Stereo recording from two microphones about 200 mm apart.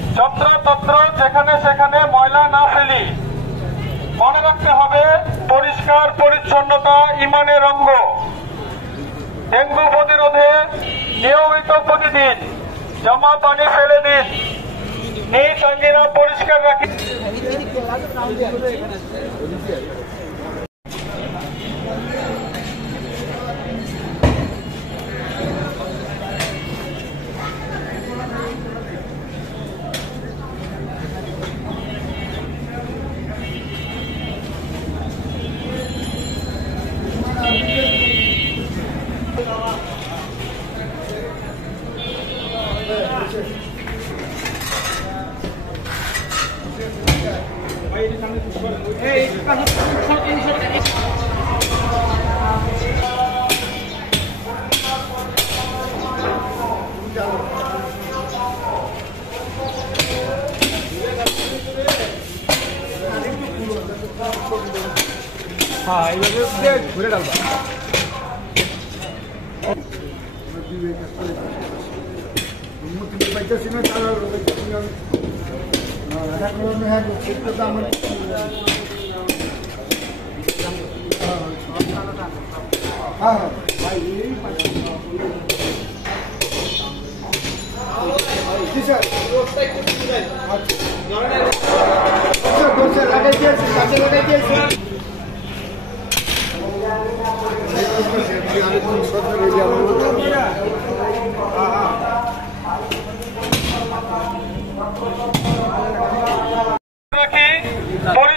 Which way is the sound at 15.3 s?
35° right (ahead or behind).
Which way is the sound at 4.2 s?
30° right (ahead or behind).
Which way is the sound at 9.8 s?
30° right (ahead or behind).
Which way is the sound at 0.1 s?
25° right (ahead or behind).